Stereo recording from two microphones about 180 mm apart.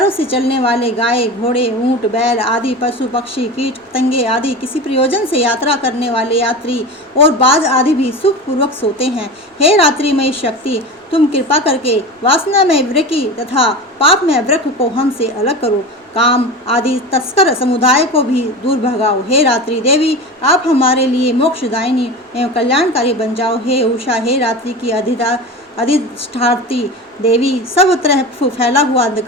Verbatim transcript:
से चलने वाले गाय, घोड़े, ऊंट, बैल आदि पशु पक्षी, कीट पतंगे आदि किसी प्रयोजन से यात्रा करने वाले यात्री और बाज आदि भी सुखपूर्वक सोते हैं। हे रात्रिमयी शक्ति, तुम कृपा करके वासना में वृक्की तथा पाप में वृक्ष को हमसे अलग करो। काम आदि तस्कर समुदाय को भी दूर भगाओ। हे रात्रि देवी, आप हमारे लिए मोक्षदायिनी एवं कल्याणकारी बन जाओ। हे उषा, हे रात्रि की अधिष्ठात्री देवी, सब तरफ फैला हुआ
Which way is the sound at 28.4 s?
30° left (ahead or behind).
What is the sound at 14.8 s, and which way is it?
A woman's voice, 30° left (ahead or behind).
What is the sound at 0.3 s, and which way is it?
A woman's voice, 30° left (ahead or behind).